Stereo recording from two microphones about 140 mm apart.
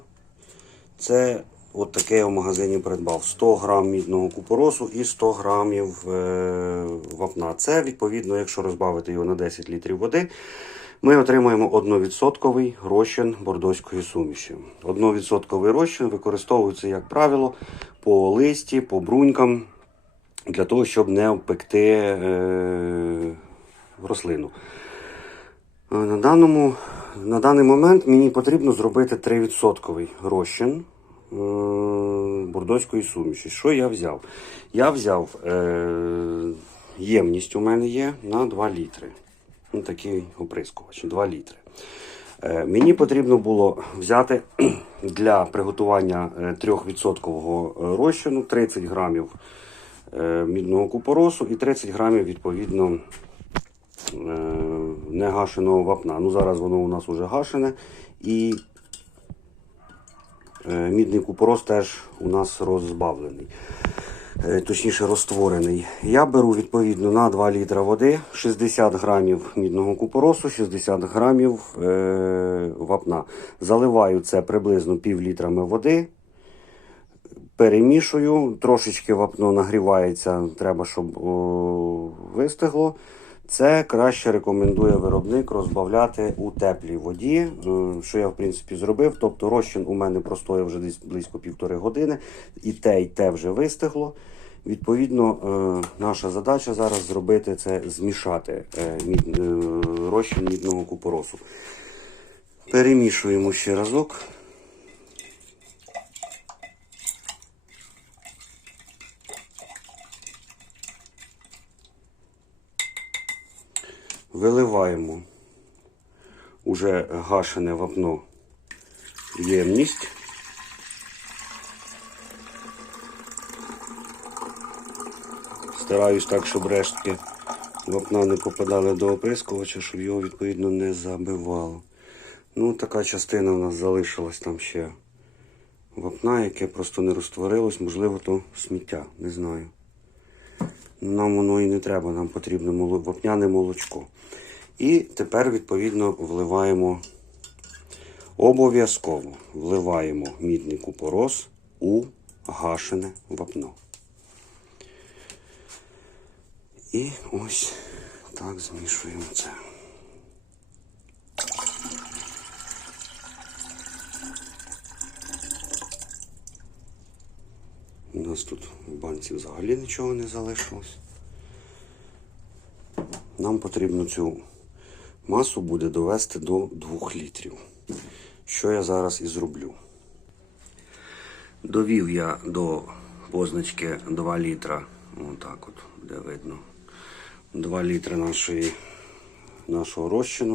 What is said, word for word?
Це от таке я в магазині придбав. сто грам мідного купоросу і сто грамів вапна. Це, відповідно, якщо розбавити його на десять літрів води, ми отримаємо одновідсотковий розчин бордоської суміші. одновідсотковий розчин використовується, як правило, по листі, по брунькам, для того, щоб не обпекти е, рослину. На, даному, на даний момент мені потрібно зробити три-відсотковий розчин е, бордоської суміші. Що я взяв? Я взяв, е, ємність у мене є на два літри. Ось такий оприскувач, два літри. Е, мені потрібно було взяти для приготування трьохвідсоткового розчину тридцять грамів мідного купоросу і тридцять грамів, відповідно, негашеного вапна. Ну, зараз воно у нас уже гашене. І мідний купорос теж у нас розбавлений. Точніше, розтворений. Я беру, відповідно, на два літра води шістдесят грамів мідного купоросу, шістдесят грамів е вапна. Заливаю це приблизно пів літрами води. Перемішую, трошечки вапно нагрівається, треба, щоб о, вистигло. Це краще рекомендує виробник розбавляти у теплій воді, що я, в принципі, зробив. Тобто розчин у мене простояв вже десь близько півтори години, і те, і те вже вистигло. Відповідно, наша задача зараз зробити це, змішати мід, розчин мідного купоросу. Перемішуємо ще разок. Виливаємо уже гашене вапно в ємність. Стараюсь так, щоб рештки вапна не попадали до оприскувача, щоб його, відповідно, не забивало. Ну, така частина у нас залишилась там ще вапна, яке просто не розтворилось, можливо, то сміття, не знаю. Нам воно і не треба, нам потрібно вапняне молочко. І тепер, відповідно, вливаємо, обов'язково вливаємо мідний купорос у гашене вапно. І ось так змішуємо це. У нас тут в банці взагалі нічого не залишилось. Нам потрібно цю масу буде довести до двох літрів. Що я зараз і зроблю. Довів я до позначки два літра, отак от, де видно, два літри нашої, нашого розчину.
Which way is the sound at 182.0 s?
20° right (ahead or behind).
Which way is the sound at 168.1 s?
5° right (ahead or behind).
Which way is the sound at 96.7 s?
30° left (ahead or behind).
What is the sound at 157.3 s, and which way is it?
Speech, centre (ahead or behind).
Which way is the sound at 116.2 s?
15° right (ahead or behind).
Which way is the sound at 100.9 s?
20° right (ahead or behind).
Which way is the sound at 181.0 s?
10° right (ahead or behind).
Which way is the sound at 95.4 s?
25° left (ahead or behind).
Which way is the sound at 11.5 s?
10° right (ahead or behind).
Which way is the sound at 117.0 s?
15° right (ahead or behind).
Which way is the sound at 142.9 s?
25° right (ahead or behind).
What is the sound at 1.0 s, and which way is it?
Speech, centre (ahead or behind).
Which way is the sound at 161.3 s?
5° right (ahead or behind).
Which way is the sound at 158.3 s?
5° left (ahead or behind).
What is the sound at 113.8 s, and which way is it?
Cutlery, 35° right (ahead or behind).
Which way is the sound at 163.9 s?
Centre (ahead or behind).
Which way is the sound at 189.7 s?
Centre (ahead or behind).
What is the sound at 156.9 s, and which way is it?
Speech, 15° left (ahead or behind).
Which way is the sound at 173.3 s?
15° left (ahead or behind).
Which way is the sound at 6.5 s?
15° right (ahead or behind).